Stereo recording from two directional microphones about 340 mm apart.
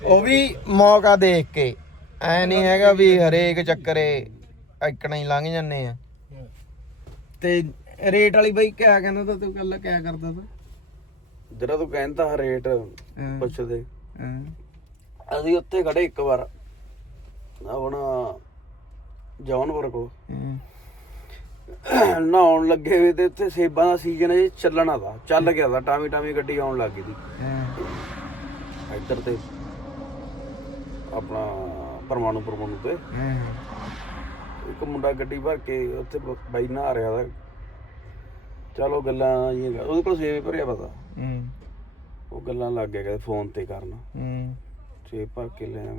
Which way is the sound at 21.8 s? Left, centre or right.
Centre.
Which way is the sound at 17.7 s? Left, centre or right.
Centre.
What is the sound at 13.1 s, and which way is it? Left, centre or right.
Speech, left.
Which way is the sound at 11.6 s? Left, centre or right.
Centre.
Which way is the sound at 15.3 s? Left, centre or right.
Centre.